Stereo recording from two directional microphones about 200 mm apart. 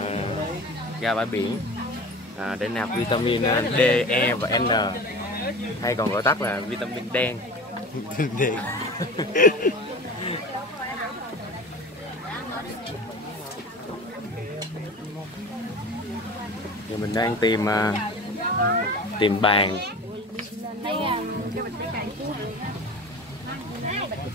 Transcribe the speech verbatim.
gà bãi biển à, để nạp vitamin D, E và N, hay còn gọi tắt là vitamin đen. Đen. Thì mình đang tìm uh, tìm bàn.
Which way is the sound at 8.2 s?
40° left (ahead or behind).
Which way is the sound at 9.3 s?
40° left (ahead or behind).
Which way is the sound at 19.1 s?
25° left (ahead or behind).